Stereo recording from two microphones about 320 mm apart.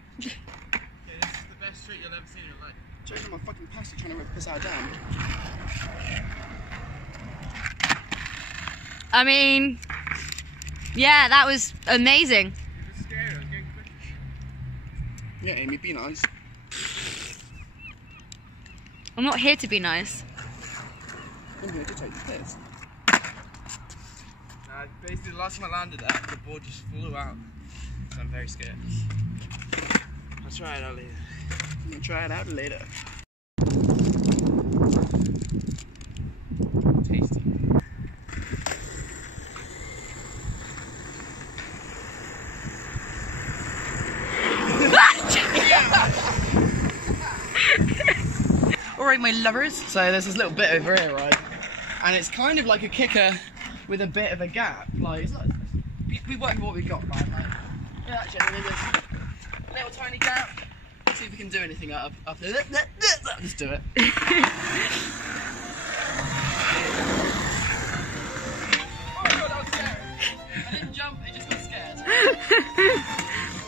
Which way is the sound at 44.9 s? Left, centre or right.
Centre.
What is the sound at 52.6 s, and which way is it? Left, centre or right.
Speech, right.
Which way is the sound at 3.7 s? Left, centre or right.
Centre.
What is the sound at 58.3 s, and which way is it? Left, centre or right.
Speech, centre.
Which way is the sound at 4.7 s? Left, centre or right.
Centre.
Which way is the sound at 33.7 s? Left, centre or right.
Right.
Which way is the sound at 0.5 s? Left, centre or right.
Centre.